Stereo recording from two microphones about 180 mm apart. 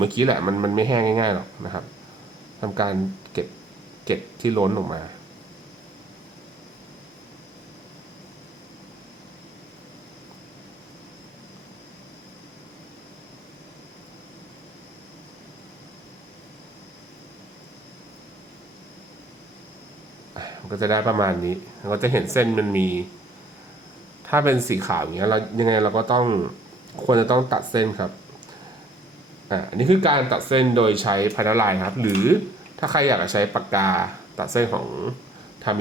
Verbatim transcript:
เมื่อกี้แหละมันมันไม่แห้งง่ายๆหรอกนะครับทำการเก็บเก็บที่ล้นออกมาก็จะได้ประมาณนี้เราจะเห็นเส้นมันมีถ้าเป็นสีขาวอย่างเงี้ยเรายังไงเราก็ต้องควรจะต้องตัดเส้นครับอ่าอันนี้คือการตัดเส้นโดยใช้พาราไลน์ครับหรือถ้าใครอยากจะใช้ปากกาตัดเส้นของ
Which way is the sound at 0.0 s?
25° right (ahead or behind).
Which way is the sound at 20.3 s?
20° right (ahead or behind).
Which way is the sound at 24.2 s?
15° right (ahead or behind).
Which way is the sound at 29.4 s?
25° right (ahead or behind).